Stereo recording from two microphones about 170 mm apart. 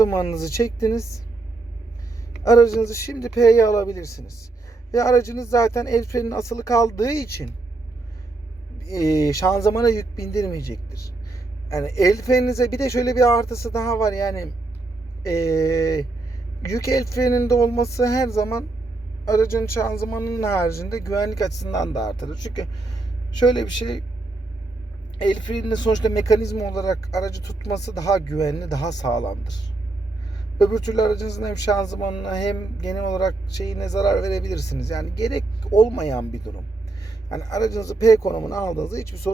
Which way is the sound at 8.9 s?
20° left (ahead or behind).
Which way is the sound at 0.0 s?
20° left (ahead or behind).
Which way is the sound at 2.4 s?
20° left (ahead or behind).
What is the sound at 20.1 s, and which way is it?
A man's voice, 15° left (ahead or behind).